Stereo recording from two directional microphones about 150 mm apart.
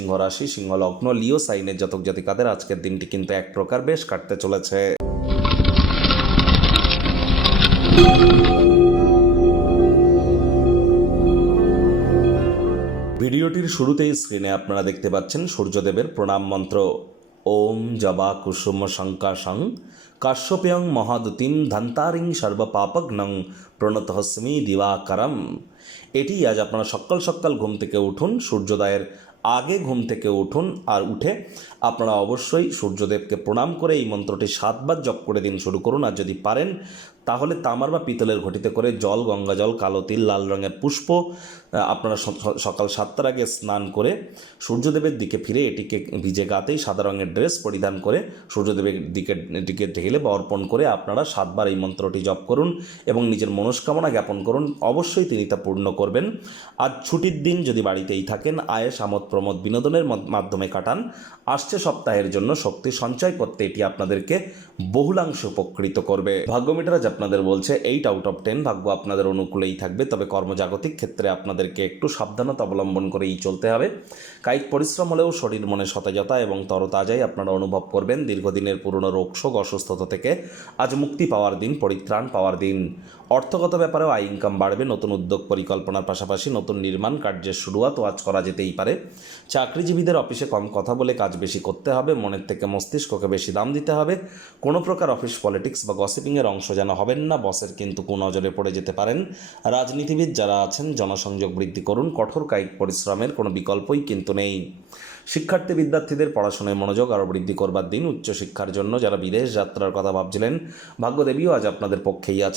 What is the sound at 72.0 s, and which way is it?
Speech, 20° right (ahead or behind).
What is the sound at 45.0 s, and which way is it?
A man's voice, 30° right (ahead or behind).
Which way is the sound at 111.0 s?
15° right (ahead or behind).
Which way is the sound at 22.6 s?
25° right (ahead or behind).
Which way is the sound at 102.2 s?
20° right (ahead or behind).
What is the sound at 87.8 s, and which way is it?
Speech, 15° right (ahead or behind).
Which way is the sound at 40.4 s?
25° right (ahead or behind).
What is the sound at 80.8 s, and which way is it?
Speech, 20° right (ahead or behind).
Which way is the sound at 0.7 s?
25° right (ahead or behind).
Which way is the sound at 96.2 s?
45° right (ahead or behind).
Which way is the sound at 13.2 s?
30° right (ahead or behind).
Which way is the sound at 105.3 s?
15° right (ahead or behind).